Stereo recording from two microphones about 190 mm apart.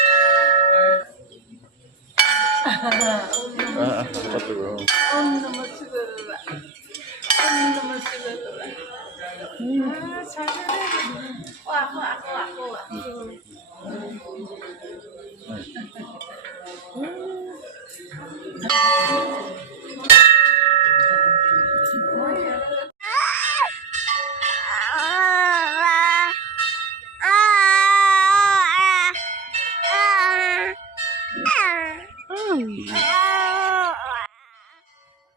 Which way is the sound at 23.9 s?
40° right (ahead or behind).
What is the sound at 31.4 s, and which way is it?
Music, 5° left (ahead or behind).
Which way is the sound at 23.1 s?
10° left (ahead or behind).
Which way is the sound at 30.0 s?
Centre (ahead or behind).